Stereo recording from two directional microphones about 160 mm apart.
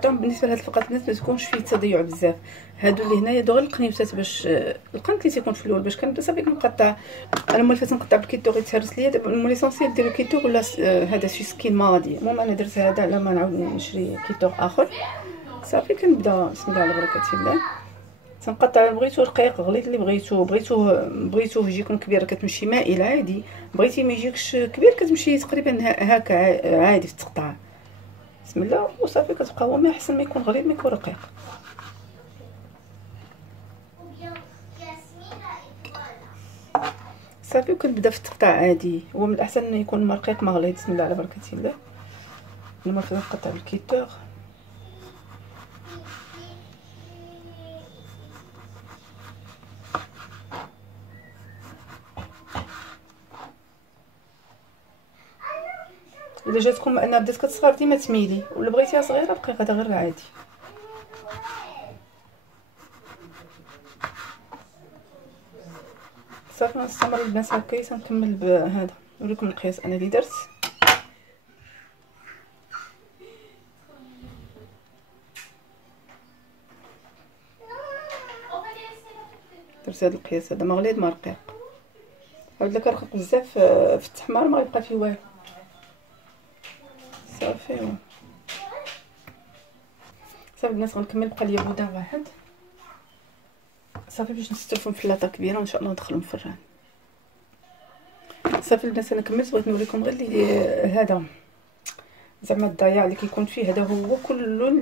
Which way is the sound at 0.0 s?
60° left (ahead or behind).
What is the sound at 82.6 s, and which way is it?
Speech, 50° left (ahead or behind).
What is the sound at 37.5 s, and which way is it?
Speech, 55° left (ahead or behind).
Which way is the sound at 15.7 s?
60° left (ahead or behind).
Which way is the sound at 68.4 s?
45° left (ahead or behind).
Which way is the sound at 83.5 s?
35° left (ahead or behind).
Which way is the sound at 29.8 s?
50° left (ahead or behind).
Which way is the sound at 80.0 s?
55° left (ahead or behind).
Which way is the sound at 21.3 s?
50° left (ahead or behind).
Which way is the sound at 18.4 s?
50° left (ahead or behind).